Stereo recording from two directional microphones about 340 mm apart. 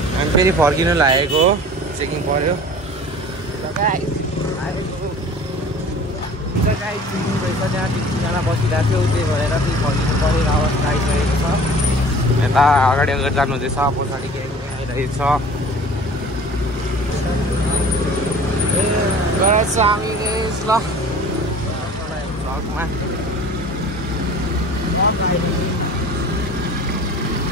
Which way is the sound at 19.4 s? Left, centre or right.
Right.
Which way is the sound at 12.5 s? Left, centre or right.
Centre.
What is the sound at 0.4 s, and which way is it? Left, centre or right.
Speech, centre.